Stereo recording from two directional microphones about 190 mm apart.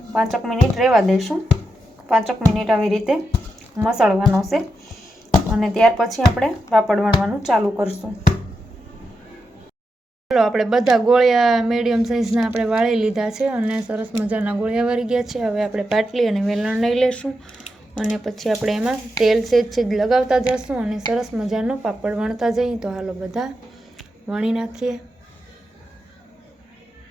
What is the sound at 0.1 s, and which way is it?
Speech, centre (ahead or behind).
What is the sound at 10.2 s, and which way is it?
Speech, centre (ahead or behind).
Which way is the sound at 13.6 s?
5° right (ahead or behind).